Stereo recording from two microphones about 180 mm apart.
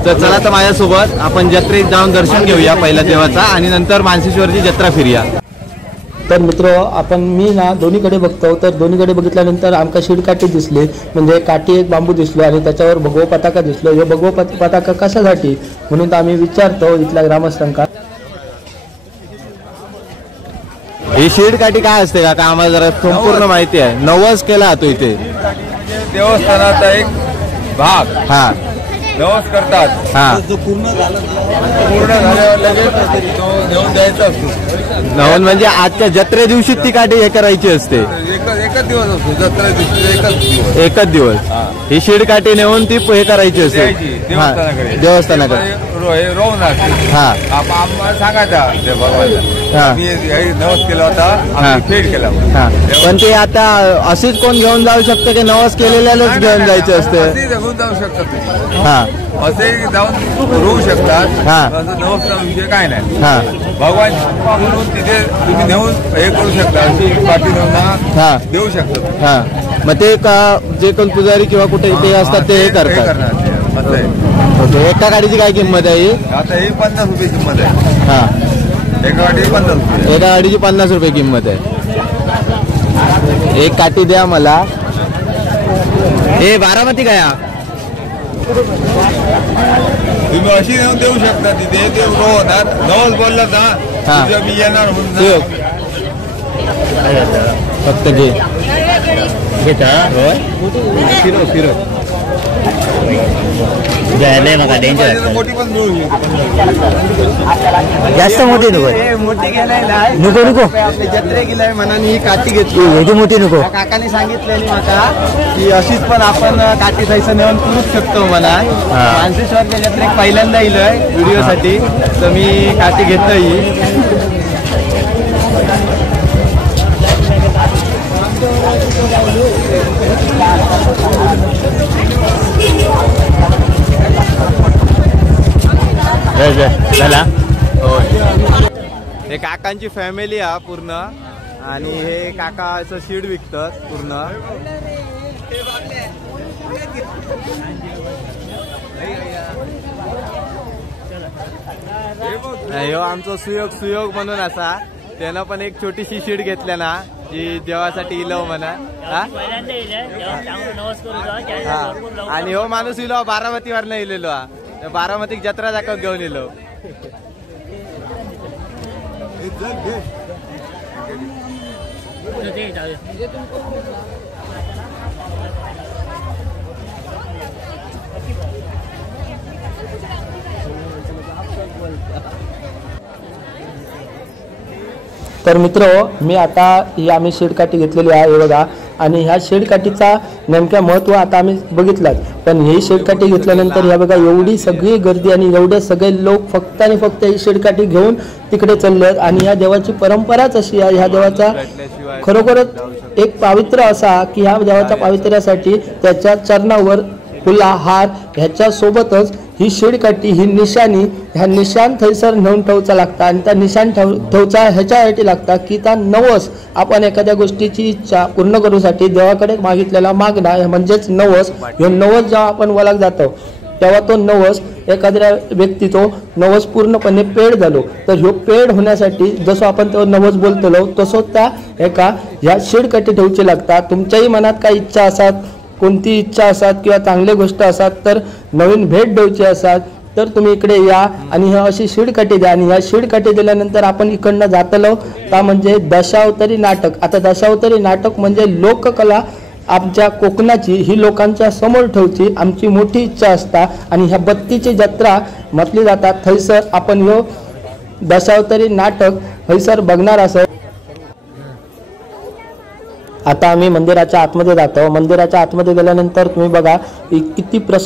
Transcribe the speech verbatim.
तर चला तर माझ्यासोबत आपण जत्रेत जाऊन दर्शन घेऊया पहिल्या देवाचा आणि नंतर मानसेश्वरची जत्रा फिरूया। तर मित्र आपण मी ना दोन्हीकडे बघतो, तर दोन्हीकडे बघितल्यानंतर आमका शिडकाठी दिसले, म्हणजे काठी एक बांबू दिसलो आणि त्याच्यावर भगवो पताका दिसलो। हे भगवो पताका कशासाठी म्हणून आम्ही विचारतो इथल्या ग्रामस्थांका। ही शिडकाठी काय असते का आम्हाला जरा संपूर्ण माहिती आहे। नवस केला तो इथे देवस्थानाचा एक भाग हा नवस करतात, हा पूर्ण झालं पूर्ण झाल्यावर लगेच तो घेऊन द्यायचा असतो। नवस म्हणजे आजच्या जत्रे दिवशी ती काठी हे करायची असते, एकच दिवस असतो जत्रे दिवशी, एकच दिवस एकच दिवस ही शिडकाठी नेऊन ती हे करायची असते देवस्थानाकडे देवस्थानाकडे रोवून असते। हा आम्हाला सांगायचा ते भगवानला मी नवस केला होता, फेड केला। पण ते आता अशीच कोण घेऊन जाऊ शकतं की नवस केलेल्यालाच घेऊन जायचं असतं? घेऊन जाऊ शकतात, हा असे जाऊन रोवू शकतात। हा नवसचा विषय काय नाही, हा भगवान म्हणून तिथे तुम्ही नेऊन हे करू शकता, अशी पाठी नेऊन देऊ शकतात। हा मग ते जे कोण पुजारी किंवा कुठे ते असतात ते हे करतात। एका गाडीची काय किंमत आहे? आता ही पन्नास रुपये किंमत आहे। हा एका गाडीची पन्नास रुपये एका गाडीची पन्नास रुपये किंमत आहे। एक काठी द्या मला। हे बारामती काय तुम्ही अशी नेऊन देऊ शकता, तिथे ते होणार नवस बोलला ना मी येणार म्हणून फक्त घे फिरो फिरो मग डेंजर मोठी पण जास्त मोठी नको मोठी घेणार नको नको जत्रे गेलाय मनाने ही काठी घेतली एवढी मोठी नको। काकाने सांगितलेली माका की अशीच पण आपण काठी थैसं नेऊन करूच शकतो म्हणा। मानसेश्वरच्या जत्रेक पहिल्यांदा इलोय व्हिडिओ साठी, तर मी काठी घेतोय। चला हे काकांची फॅमिली हा पूर्ण, आणि हे काका असं शीड विकतात पूर्ण। ह्यो आमचा सुयोग सुयोग म्हणून असा, त्यानं पण एक छोटीशी शीड घेतल्या ना जी देवासाठी इलो म्हणा। आणि हो माणूस इलो बारामतीवर नाही इलेलो हा, बारामती जत्रा दाखवत घेऊन येलो। तर मित्र मी आता ही आम्ही शेडकाठी घेतलेली आहे बघा, आणि ह्या शेडकाठीचा नेमक्या महत्त्व आता आम्ही बघितलात। पण ही शेडकाठी घेतल्यानंतर ह्या बघा एवढी सगळी गर्दी आणि एवढे सगळे लोक फक्त आणि फक्त ही शेडकाठी घेऊन तिकडे चाललेत। आणि ह्या देवाची परंपराच अशी आहे, ह्या देवाचा खरोखरच एक पावित्र्य असा की ह्या देवाच्या पावित्र्यासाठी त्याच्या चरणावर फुला हार ह्याच्यासोबतच ही शेडकाठी ही निशाणी ह्या निशाण थैसर नेऊन ठेवचा लागता, आणि त्या निशाण ठेव ठेवचा ह्याच्यासाठी लागता की त्या नवस आपण एखाद्या गोष्टीची इच्छा पूर्ण करूसाठी देवाकडे मागितलेला मागणा म्हणजेच नवस। हे नवस जेव्हा आपण वलाक जातो तेव्हा तो नवस एखाद्या व्यक्ती तो नवस पूर्णपणे पेड झालो, तर ह्यो पेड होण्यासाठी जसं आपण तो नवस बोलतलो तसं त्या एका ह्या शेडकाठी ठेवची लागतात। तुमच्याही मनात काही इच्छा असतात, कोणती इच्छा असतात किंवा चांगली गोष्ट असतात, तर नवीन भेट द्यायची असतात, तर तुम्ही इकडे या आणि ह्या अशी शेडकाठी द्या। आणि ह्या शेडकाठी दिल्यानंतर आपण इकडनं जातलो का म्हणजे दशावतारी नाटक। आता दशावतारी नाटक म्हणजे लोककला आमच्या कोकणाची ही लोकांच्या समोर ठेवची आमची मोठी इच्छा असता, आणि ह्या बत्तीची जत्रा म्हटली जातात थैसर आपण ह्यो दशावतारी नाटक थैसर बघणार असं। आता आम्ही मंदिराच्या आतमध्ये जातो। मंदिराच्या आतमध्ये गेल्यानंतर तुम्ही बघा किती प्रसन्न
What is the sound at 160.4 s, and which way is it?
Speech, 10° left (ahead or behind).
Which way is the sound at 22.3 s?
30° left (ahead or behind).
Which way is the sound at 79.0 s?
15° left (ahead or behind).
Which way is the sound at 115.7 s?
15° left (ahead or behind).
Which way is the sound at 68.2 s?
20° left (ahead or behind).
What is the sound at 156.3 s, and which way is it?
Speech, 10° right (ahead or behind).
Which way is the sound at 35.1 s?
10° left (ahead or behind).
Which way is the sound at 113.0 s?
15° right (ahead or behind).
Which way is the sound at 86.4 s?
55° left (ahead or behind).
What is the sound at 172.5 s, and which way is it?
Speech, 75° right (ahead or behind).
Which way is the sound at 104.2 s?
50° right (ahead or behind).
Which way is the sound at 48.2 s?
15° left (ahead or behind).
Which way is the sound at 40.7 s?
10° left (ahead or behind).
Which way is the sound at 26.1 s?
10° left (ahead or behind).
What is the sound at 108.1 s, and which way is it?
Speech, 15° right (ahead or behind).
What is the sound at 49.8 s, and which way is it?
Speech, 15° left (ahead or behind).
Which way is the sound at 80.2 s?
30° left (ahead or behind).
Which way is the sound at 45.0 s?
20° left (ahead or behind).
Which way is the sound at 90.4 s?
40° left (ahead or behind).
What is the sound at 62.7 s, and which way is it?
Speech, 15° left (ahead or behind).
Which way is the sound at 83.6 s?
25° left (ahead or behind).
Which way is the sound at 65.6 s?
15° left (ahead or behind).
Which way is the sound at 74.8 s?
20° left (ahead or behind).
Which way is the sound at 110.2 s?
10° right (ahead or behind).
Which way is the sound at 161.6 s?
20° right (ahead or behind).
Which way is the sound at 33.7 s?
30° left (ahead or behind).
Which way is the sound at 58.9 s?
15° left (ahead or behind).